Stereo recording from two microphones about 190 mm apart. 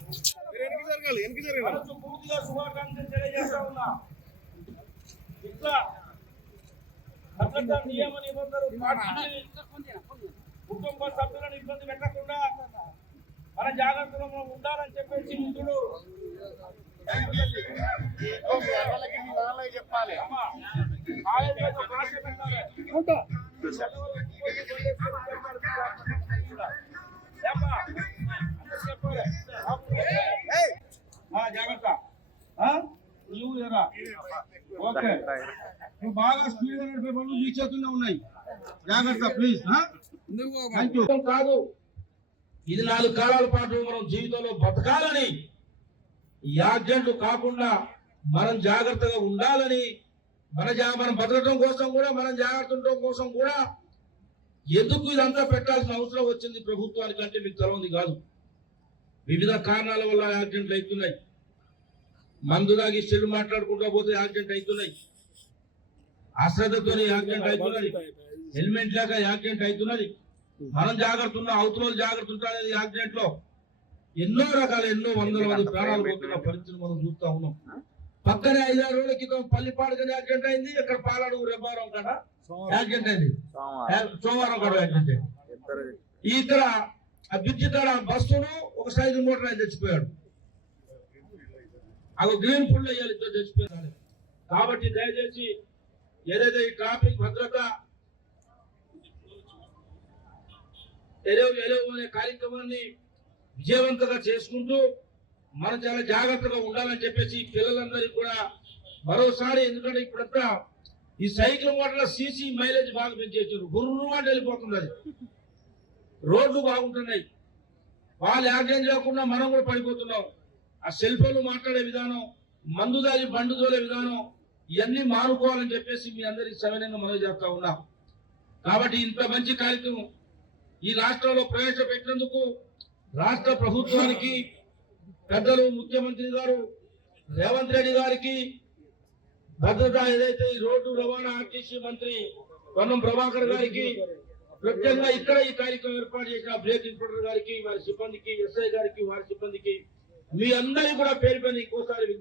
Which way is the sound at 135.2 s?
60° left (ahead or behind).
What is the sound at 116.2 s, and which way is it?
A man's voice, 55° left (ahead or behind).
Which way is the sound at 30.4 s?
20° left (ahead or behind).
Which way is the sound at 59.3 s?
60° left (ahead or behind).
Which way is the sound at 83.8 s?
60° left (ahead or behind).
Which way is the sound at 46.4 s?
60° left (ahead or behind).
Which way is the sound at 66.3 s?
60° left (ahead or behind).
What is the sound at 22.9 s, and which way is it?
Speech, 40° right (ahead or behind).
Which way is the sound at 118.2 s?
60° left (ahead or behind).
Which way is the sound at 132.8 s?
60° left (ahead or behind).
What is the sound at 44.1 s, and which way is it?
A man's voice, 60° left (ahead or behind).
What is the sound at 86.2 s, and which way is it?
A man's voice, 60° left (ahead or behind).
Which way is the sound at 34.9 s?
10° right (ahead or behind).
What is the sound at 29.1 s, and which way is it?
Music, 15° right (ahead or behind).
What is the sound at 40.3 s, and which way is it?
A man's voice, 50° left (ahead or behind).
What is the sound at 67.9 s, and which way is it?
A man's voice, 40° left (ahead or behind).